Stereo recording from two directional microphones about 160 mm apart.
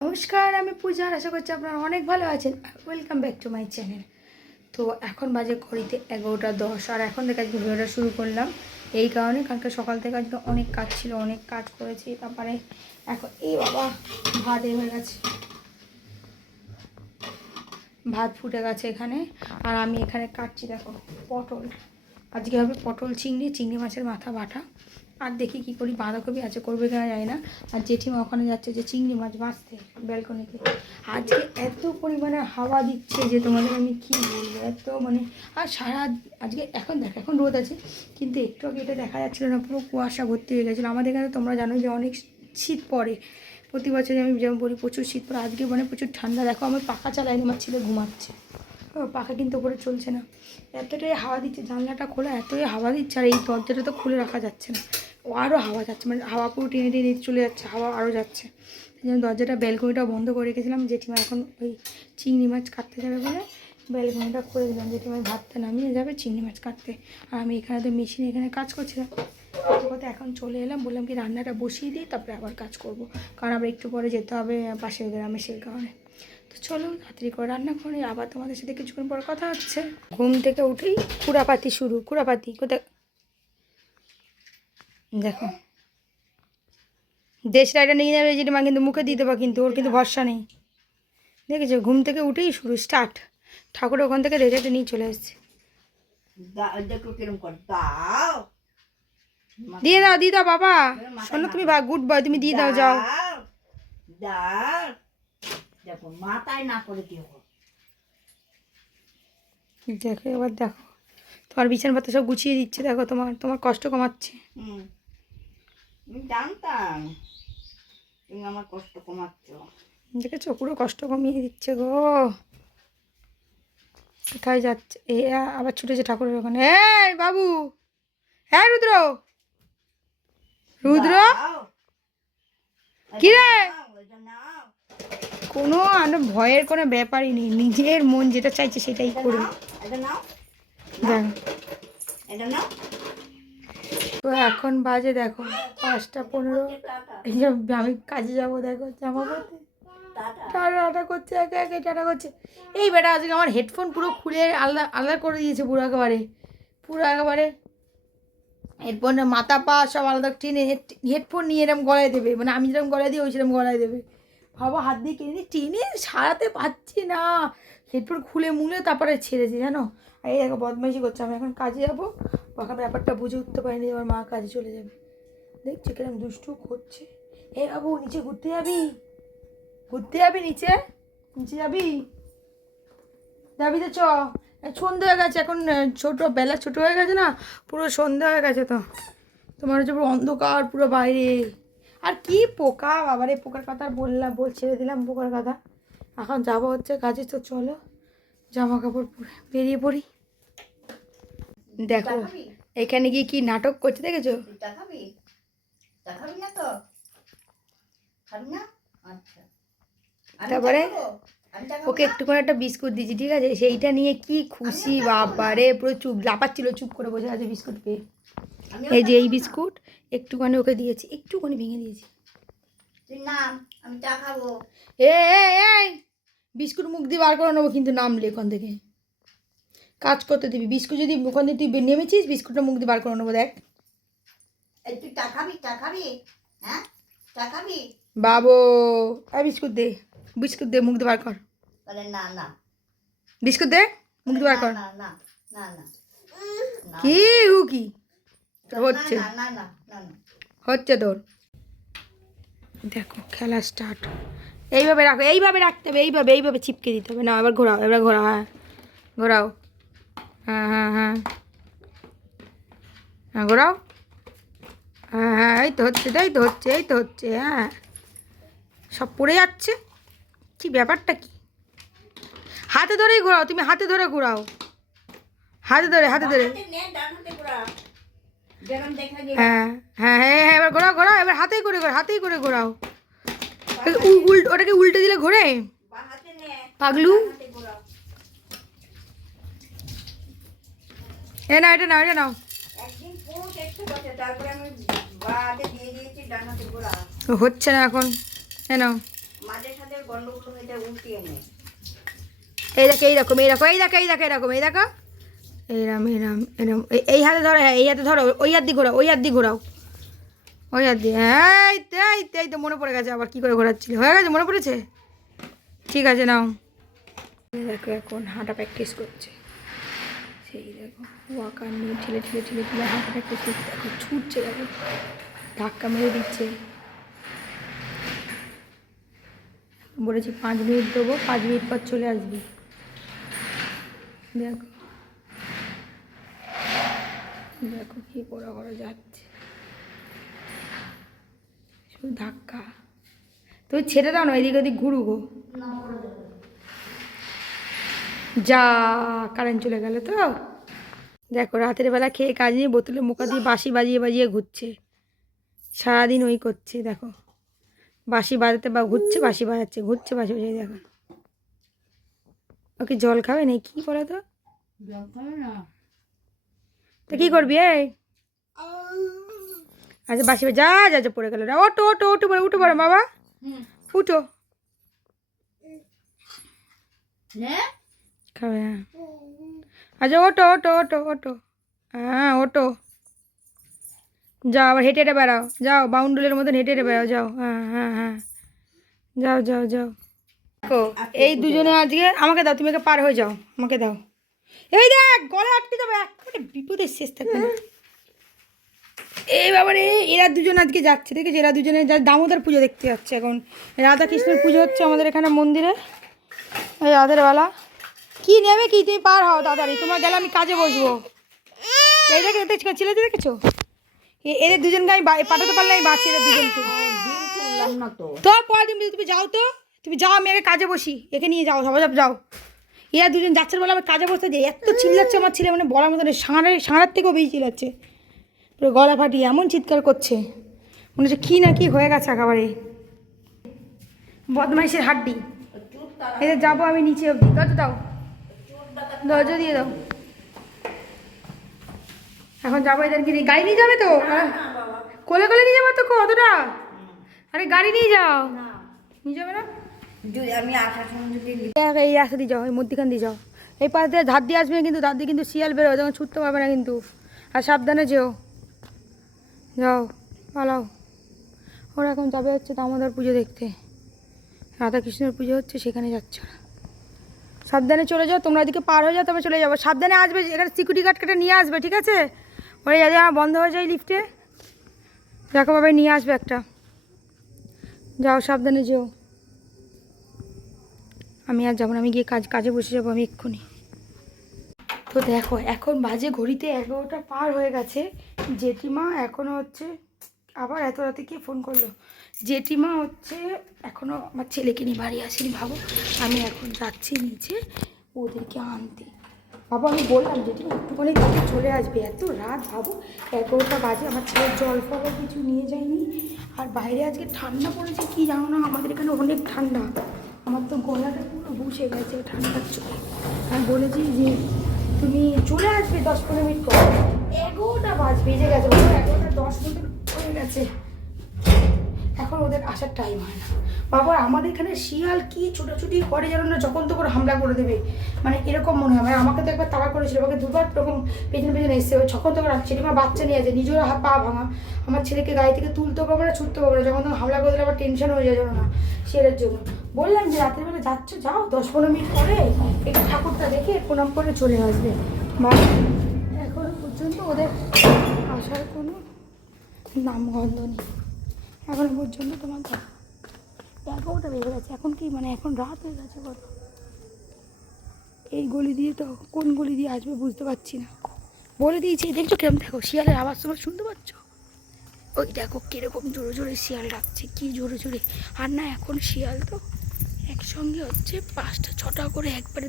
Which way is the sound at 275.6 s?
20° right (ahead or behind).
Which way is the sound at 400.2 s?
75° right (ahead or behind).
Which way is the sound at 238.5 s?
25° right (ahead or behind).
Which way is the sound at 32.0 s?
25° right (ahead or behind).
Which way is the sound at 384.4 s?
15° right (ahead or behind).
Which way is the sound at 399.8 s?
20° right (ahead or behind).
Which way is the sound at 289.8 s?
20° right (ahead or behind).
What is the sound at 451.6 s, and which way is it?
A woman's voice, 25° right (ahead or behind).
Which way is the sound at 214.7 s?
15° right (ahead or behind).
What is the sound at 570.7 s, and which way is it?
Speech, centre (ahead or behind).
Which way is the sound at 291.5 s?
25° right (ahead or behind).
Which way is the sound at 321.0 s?
5° right (ahead or behind).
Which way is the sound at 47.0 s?
30° left (ahead or behind).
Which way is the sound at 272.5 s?
15° right (ahead or behind).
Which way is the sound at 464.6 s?
5° right (ahead or behind).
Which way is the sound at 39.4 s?
10° right (ahead or behind).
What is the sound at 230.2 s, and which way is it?
A woman's voice, 25° right (ahead or behind).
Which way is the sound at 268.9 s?
15° right (ahead or behind).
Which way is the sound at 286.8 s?
15° right (ahead or behind).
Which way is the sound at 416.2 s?
55° right (ahead or behind).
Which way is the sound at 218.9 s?
15° right (ahead or behind).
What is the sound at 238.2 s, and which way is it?
A woman's voice, 20° right (ahead or behind).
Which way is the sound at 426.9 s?
50° right (ahead or behind).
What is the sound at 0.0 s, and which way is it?
Speech, 15° right (ahead or behind).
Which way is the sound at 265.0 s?
25° right (ahead or behind).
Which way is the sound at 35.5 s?
5° left (ahead or behind).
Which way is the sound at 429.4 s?
50° right (ahead or behind).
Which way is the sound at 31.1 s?
10° right (ahead or behind).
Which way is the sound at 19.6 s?
10° left (ahead or behind).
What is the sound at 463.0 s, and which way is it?
Speech, 5° right (ahead or behind).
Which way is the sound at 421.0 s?
35° right (ahead or behind).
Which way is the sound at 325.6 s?
Centre (ahead or behind).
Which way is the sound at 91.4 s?
20° right (ahead or behind).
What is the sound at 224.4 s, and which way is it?
A woman's voice, 25° right (ahead or behind).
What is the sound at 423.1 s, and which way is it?
A woman's voice, 50° right (ahead or behind).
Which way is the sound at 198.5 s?
Centre (ahead or behind).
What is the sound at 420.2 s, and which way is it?
A woman's voice, 15° right (ahead or behind).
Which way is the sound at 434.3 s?
10° left (ahead or behind).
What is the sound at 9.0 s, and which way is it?
A woman's voice, centre (ahead or behind).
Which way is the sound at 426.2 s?
25° right (ahead or behind).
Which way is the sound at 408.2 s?
40° right (ahead or behind).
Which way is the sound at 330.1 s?
Centre (ahead or behind).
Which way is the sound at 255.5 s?
50° right (ahead or behind).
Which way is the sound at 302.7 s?
20° right (ahead or behind).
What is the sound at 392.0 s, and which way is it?
A woman's voice, 15° right (ahead or behind).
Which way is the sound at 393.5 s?
50° right (ahead or behind).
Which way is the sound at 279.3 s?
20° right (ahead or behind).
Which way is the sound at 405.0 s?
30° right (ahead or behind).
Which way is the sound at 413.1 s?
40° right (ahead or behind).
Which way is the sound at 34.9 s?
10° right (ahead or behind).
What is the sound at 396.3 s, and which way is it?
Speech, 45° right (ahead or behind).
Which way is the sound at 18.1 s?
5° left (ahead or behind).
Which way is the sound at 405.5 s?
30° right (ahead or behind).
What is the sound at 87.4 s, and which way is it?
Speech, 5° right (ahead or behind).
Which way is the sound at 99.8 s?
5° right (ahead or behind).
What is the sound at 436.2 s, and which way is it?
A woman's voice, 5° right (ahead or behind).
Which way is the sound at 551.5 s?
Centre (ahead or behind).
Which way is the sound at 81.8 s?
5° right (ahead or behind).